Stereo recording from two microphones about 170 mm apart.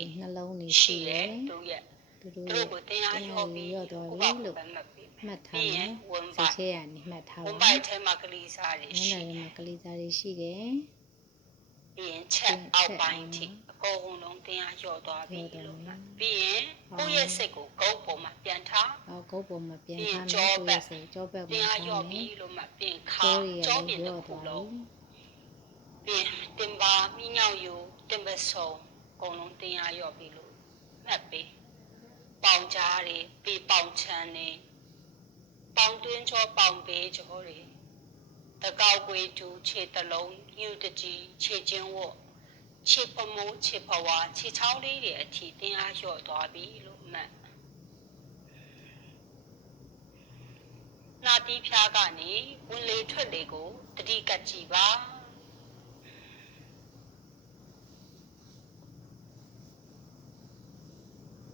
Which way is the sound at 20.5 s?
35° right (ahead or behind).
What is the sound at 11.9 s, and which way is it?
A woman's voice, 35° right (ahead or behind).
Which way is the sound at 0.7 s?
35° right (ahead or behind).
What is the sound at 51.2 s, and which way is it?
A woman's voice, 35° right (ahead or behind).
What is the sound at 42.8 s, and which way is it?
A woman's voice, 35° right (ahead or behind).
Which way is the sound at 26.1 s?
35° right (ahead or behind).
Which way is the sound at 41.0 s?
35° right (ahead or behind).